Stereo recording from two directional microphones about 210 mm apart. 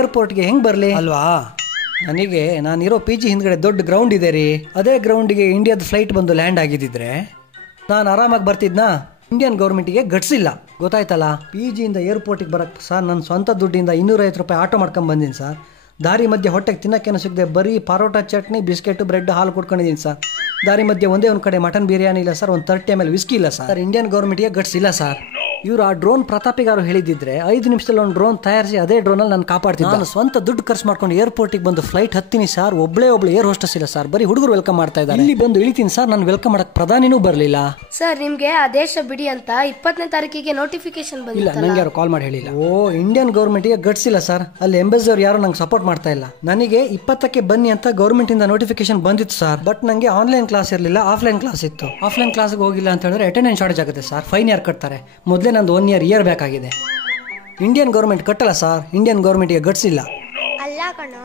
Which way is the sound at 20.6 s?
50° left (ahead or behind).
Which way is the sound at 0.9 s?
35° left (ahead or behind).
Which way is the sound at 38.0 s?
10° left (ahead or behind).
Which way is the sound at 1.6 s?
50° left (ahead or behind).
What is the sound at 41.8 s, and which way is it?
Speech, 50° left (ahead or behind).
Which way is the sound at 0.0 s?
50° left (ahead or behind).